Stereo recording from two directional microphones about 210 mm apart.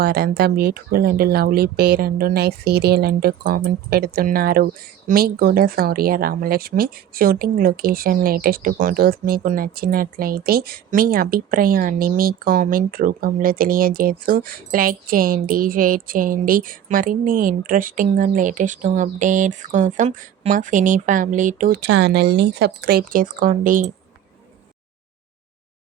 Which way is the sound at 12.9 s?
40° right (ahead or behind).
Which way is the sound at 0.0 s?
50° right (ahead or behind).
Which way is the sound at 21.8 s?
50° right (ahead or behind).